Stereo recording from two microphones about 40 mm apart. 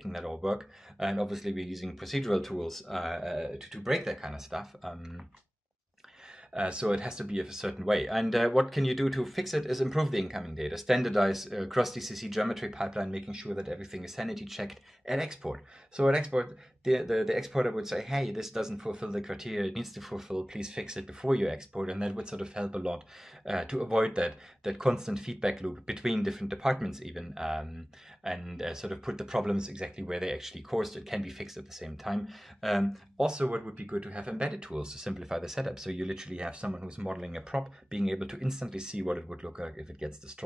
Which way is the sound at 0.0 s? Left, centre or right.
Centre.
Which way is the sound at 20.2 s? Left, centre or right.
Centre.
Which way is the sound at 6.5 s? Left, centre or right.
Right.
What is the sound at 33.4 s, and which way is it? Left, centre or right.
Speech, right.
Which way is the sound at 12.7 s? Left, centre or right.
Centre.